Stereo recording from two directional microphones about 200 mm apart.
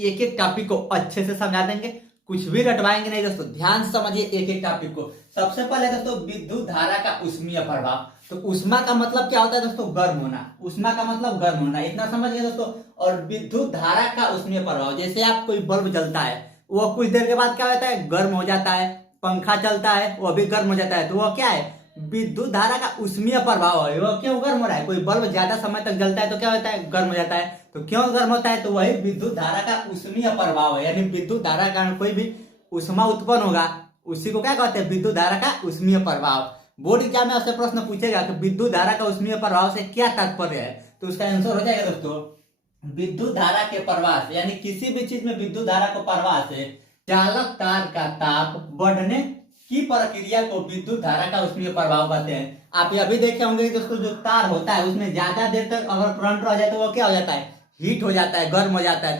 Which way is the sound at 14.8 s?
30° left (ahead or behind).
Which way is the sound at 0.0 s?
5° left (ahead or behind).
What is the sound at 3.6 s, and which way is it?
Speech, 25° left (ahead or behind).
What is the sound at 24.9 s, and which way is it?
Speech, 15° left (ahead or behind).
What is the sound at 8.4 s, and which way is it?
Speech, 20° left (ahead or behind).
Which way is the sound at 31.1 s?
25° left (ahead or behind).